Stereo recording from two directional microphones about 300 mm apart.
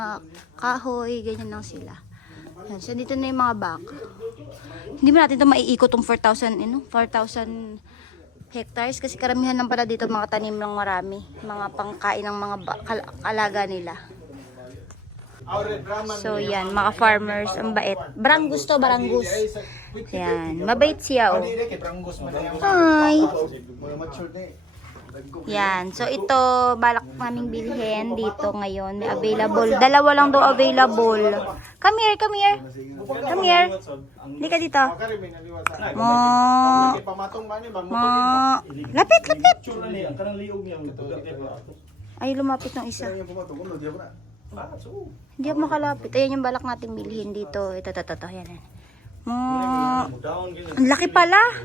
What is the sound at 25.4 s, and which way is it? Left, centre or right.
A woman's voice, centre.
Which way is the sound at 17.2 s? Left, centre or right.
Centre.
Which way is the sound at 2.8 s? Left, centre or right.
Centre.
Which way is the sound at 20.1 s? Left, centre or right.
Centre.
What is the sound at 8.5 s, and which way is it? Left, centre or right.
A woman's voice, centre.